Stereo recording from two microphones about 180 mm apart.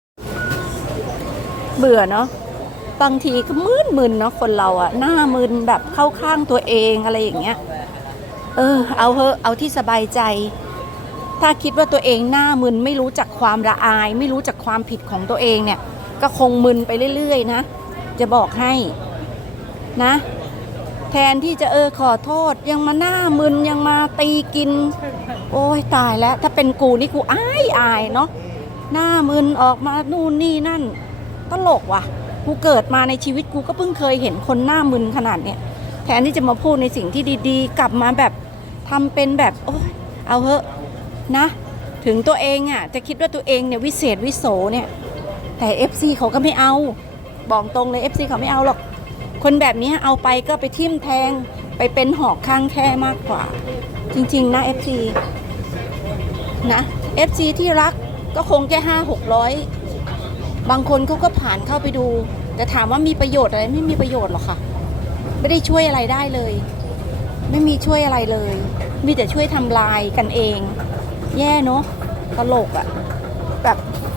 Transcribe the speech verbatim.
เบื่อเนาะบางทีก็มึนมึนเนาะคนเราอะหน้ามึนแบบเข้าข้างตัวเองอะไรอย่างเงี้ยเออเอาเถอะเอาที่สบายใจถ้าคิดว่าตัวเองหน้ามึนไม่รู้จักความละอายไม่รู้จักความผิดของตัวเองเนี่ยก็คงมึนไปเรื่อยๆนะจะบอกให้นะแทนที่จะเออขอโทษยังมาหน้ามึนยังมาตีกินโอ้ยตายแล้วถ้าเป็นกูนี่กูอายอายเนาะหน้ามึนออกมานู่นนี่นั่นตลกว่ะกูเกิดมาในชีวิตกูก็เพิ่งเคยเห็นคนหน้ามึนขนาดเนี้ยแทนที่จะมาพูดในสิ่งที่ดีๆกลับมาแบบทำเป็นแบบโอ้ยเอาเถอะนะถึงตัวเองอ่ะจะคิดว่าตัวเองเนี่ยวิเศษวิโสเนี่ยแต่ เอฟ ซี เขาก็ไม่เอาบอกตรงเลย เอฟ ซี เขาไม่เอาหรอกคนแบบนี้เอาไปก็ไปทิ่มแทงไปเป็นหอกข้างแค่มากกว่าจริงๆนะ เอฟ ซี นะ เอฟ ซี ที่รักก็คงแค่ห้าหกร้อยบางคนเขาก็ผ่านเข้าไปดูแต่ถามว่ามีประโยชน์อะไรไม่มีประโยชน์หรอกค่ะไม่ได้ช่วยอะไรได้เลยไม่มีช่วยอะไรเลยมีแต่ช่วยทำลายกันเองแย่เนาะตลกอะแบบ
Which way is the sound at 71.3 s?
25° left (ahead or behind).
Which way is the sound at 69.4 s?
30° left (ahead or behind).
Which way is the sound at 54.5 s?
15° left (ahead or behind).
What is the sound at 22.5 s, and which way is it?
Speech, 20° left (ahead or behind).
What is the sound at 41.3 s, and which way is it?
A woman's voice, 25° left (ahead or behind).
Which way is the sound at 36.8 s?
80° left.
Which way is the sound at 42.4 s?
65° left (ahead or behind).